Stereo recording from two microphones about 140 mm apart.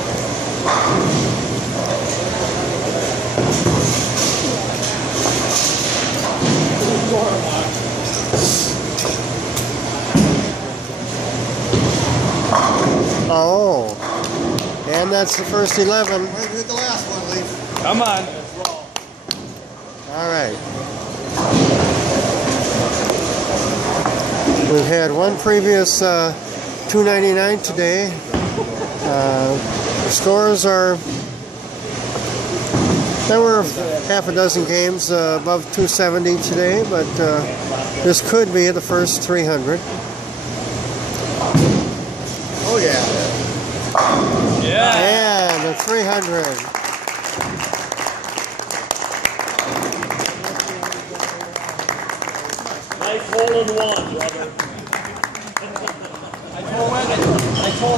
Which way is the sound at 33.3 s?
30° left (ahead or behind).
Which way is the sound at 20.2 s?
30° left (ahead or behind).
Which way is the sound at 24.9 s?
25° left (ahead or behind).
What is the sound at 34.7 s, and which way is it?
Speech, 30° left (ahead or behind).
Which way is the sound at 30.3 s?
30° left (ahead or behind).